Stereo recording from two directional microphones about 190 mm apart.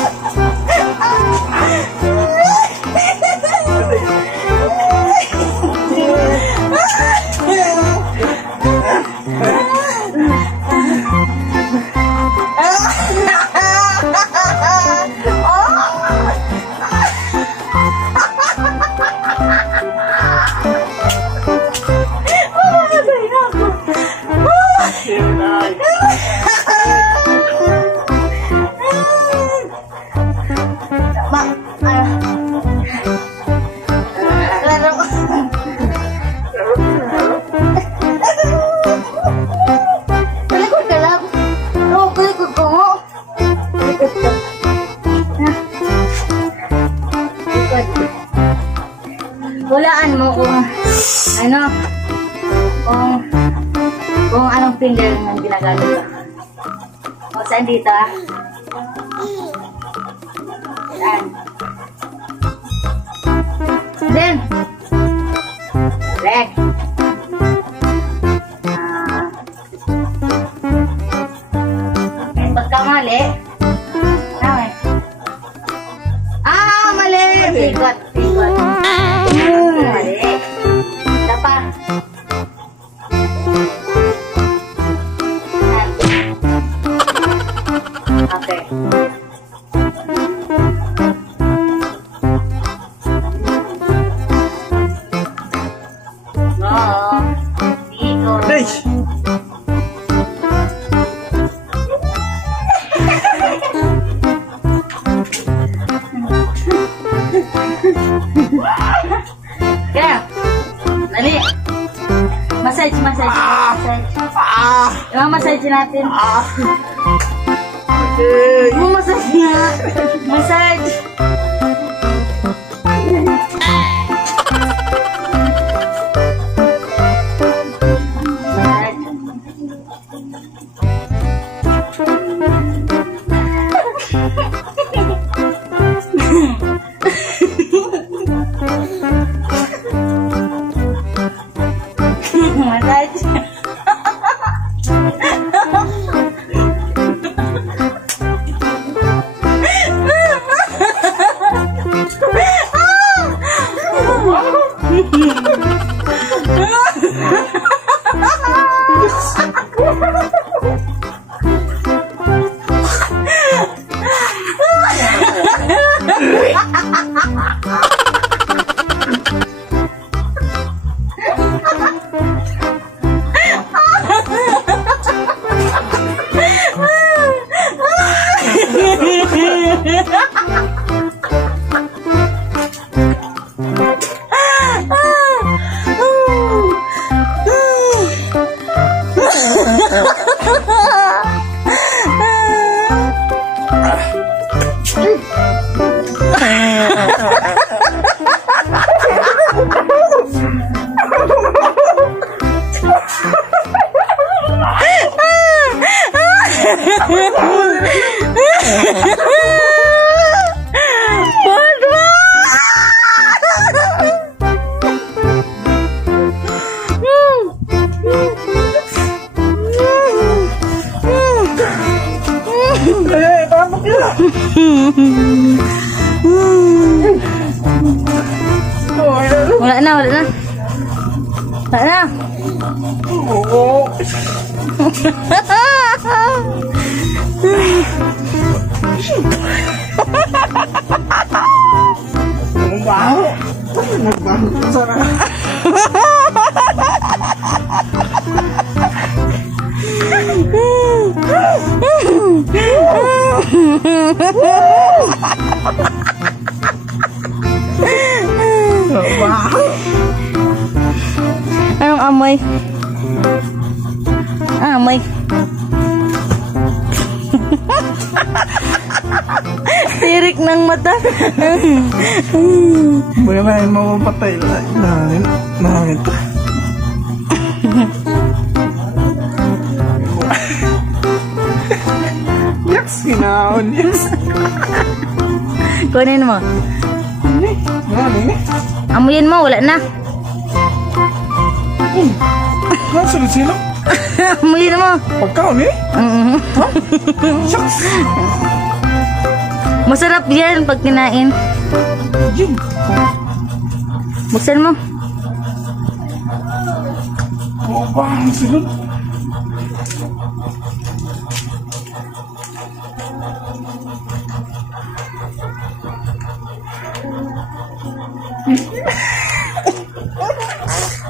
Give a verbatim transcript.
Hulaan mo kung ano, kung kung anong finger ang ginagamit ko. O saan dito ah? Saan? Then, leg. Ah. Okay, pagkamali. Okay. Ah, mali! Bigot, bigot. Mali. Dapa. Okay. No. Dito. Nice. Kaya, dali. Massage, massage, ah, massage. Ah. Yung massage natin. Ah. Okay. Yung massage niya. Massage. Wala na, wala na. Wala na. Oo. Ang baho. Ang baho. Sana. Anong amoy? Ah, amoy. Tirik ng mata. Baya na yung mamapatay na nahangin. Nahangin to. Yaks, ginaon. Yaks. Kunin mo. Amuyin mo, wala na. Ano sila-sila? Amuyin mo. Pagkaon eh? Shucks. Masarap yan pag kinain. Buksan mo. Oo ba? Ano sila?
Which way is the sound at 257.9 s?
15° right (ahead or behind).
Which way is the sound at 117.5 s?
Centre (ahead or behind).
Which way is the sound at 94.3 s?
Centre (ahead or behind).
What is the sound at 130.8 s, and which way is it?
Music, centre (ahead or behind).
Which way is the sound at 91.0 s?
Centre (ahead or behind).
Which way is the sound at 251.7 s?
10° right (ahead or behind).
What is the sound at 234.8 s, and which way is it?
Speech, 10° left (ahead or behind).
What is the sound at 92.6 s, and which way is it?
Organ, centre (ahead or behind).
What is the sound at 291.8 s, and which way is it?
Speech, centre (ahead or behind).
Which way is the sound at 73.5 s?
Centre (ahead or behind).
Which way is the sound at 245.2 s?
5° right (ahead or behind).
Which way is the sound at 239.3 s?
5° right (ahead or behind).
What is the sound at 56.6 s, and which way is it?
Music, centre (ahead or behind).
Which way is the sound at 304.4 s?
10° left (ahead or behind).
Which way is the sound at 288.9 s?
Centre (ahead or behind).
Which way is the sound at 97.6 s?
Centre (ahead or behind).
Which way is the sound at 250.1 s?
15° right (ahead or behind).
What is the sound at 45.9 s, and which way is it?
Music, centre (ahead or behind).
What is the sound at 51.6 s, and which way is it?
Music, centre (ahead or behind).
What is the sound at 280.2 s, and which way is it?
Music, centre (ahead or behind).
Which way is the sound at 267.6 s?
10° right (ahead or behind).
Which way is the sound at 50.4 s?
Centre (ahead or behind).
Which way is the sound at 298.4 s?
Centre (ahead or behind).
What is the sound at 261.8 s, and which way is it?
Music, 5° right (ahead or behind).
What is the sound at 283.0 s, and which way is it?
Music, 20° right (ahead or behind).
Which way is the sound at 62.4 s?
Centre (ahead or behind).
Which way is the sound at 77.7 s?
Centre (ahead or behind).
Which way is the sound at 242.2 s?
Centre (ahead or behind).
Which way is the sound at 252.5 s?
5° right (ahead or behind).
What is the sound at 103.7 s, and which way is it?
Music, centre (ahead or behind).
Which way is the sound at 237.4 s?
10° right (ahead or behind).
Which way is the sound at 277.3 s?
Centre (ahead or behind).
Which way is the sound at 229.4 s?
Centre (ahead or behind).